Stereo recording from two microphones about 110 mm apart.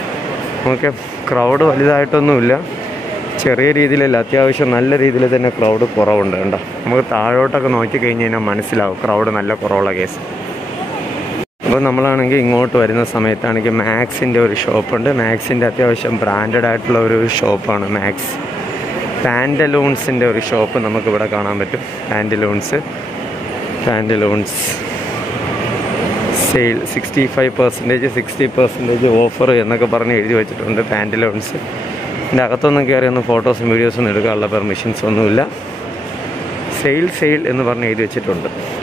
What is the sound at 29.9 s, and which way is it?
Speech, 25° left (ahead or behind).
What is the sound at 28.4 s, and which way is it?
Speech, 50° left (ahead or behind).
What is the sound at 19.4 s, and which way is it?
Speech, 30° left (ahead or behind).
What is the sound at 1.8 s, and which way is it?
Speech, 25° left (ahead or behind).